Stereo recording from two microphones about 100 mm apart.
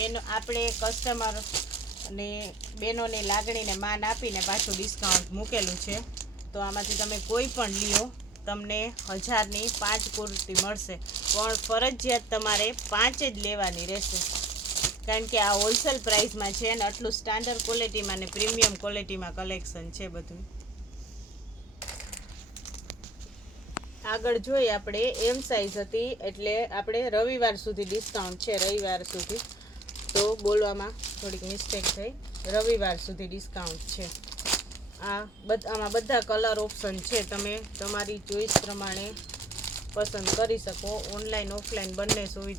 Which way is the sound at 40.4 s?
30° left (ahead or behind).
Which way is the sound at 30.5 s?
40° left (ahead or behind).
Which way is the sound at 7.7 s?
5° right (ahead or behind).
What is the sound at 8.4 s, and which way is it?
Speech, 25° left (ahead or behind).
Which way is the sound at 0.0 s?
45° left (ahead or behind).